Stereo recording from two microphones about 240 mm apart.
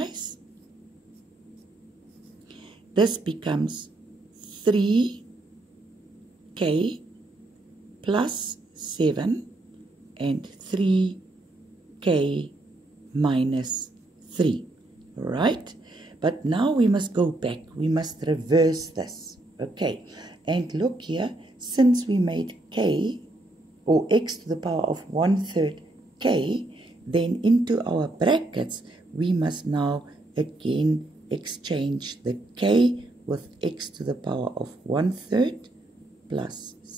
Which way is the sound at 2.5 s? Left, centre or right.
Centre.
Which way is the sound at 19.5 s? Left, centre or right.
Centre.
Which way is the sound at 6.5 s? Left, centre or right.
Centre.